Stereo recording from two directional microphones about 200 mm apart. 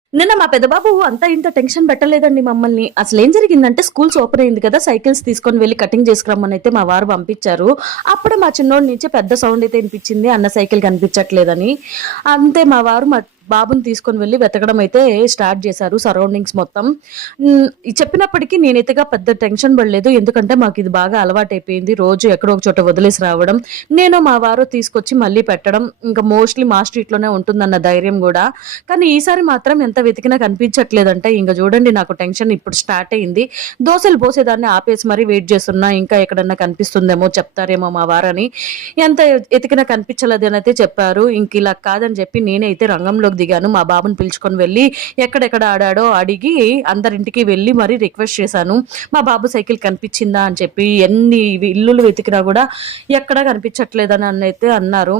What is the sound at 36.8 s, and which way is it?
Speech, 40° right (ahead or behind).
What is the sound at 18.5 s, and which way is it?
Speech, 40° right (ahead or behind).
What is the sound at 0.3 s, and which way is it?
A woman's voice, 40° right (ahead or behind).